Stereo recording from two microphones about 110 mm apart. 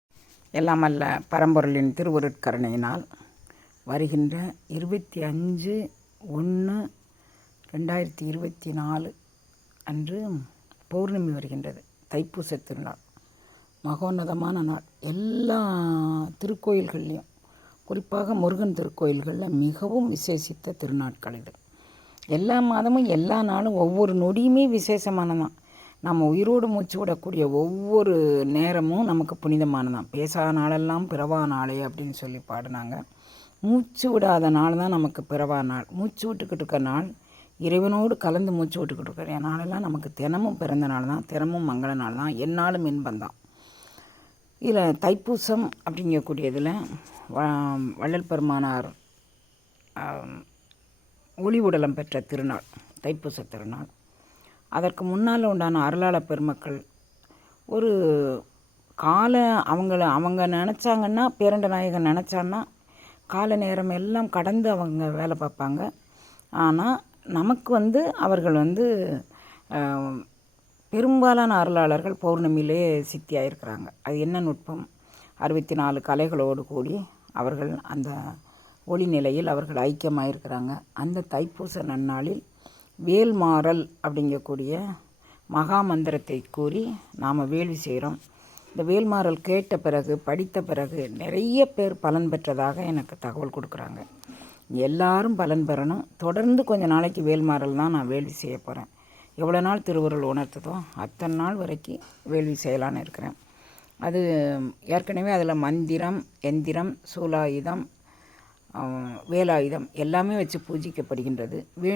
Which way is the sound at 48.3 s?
35° right (ahead or behind).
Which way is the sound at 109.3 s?
Centre (ahead or behind).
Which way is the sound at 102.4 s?
10° left (ahead or behind).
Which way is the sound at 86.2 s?
5° right (ahead or behind).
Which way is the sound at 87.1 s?
25° right (ahead or behind).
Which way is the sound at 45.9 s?
15° right (ahead or behind).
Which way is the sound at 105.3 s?
Centre (ahead or behind).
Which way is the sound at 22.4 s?
40° right (ahead or behind).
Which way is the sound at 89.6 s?
15° right (ahead or behind).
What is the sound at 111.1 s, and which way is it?
Speech, 20° right (ahead or behind).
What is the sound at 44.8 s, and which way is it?
Speech, 25° right (ahead or behind).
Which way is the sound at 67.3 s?
20° right (ahead or behind).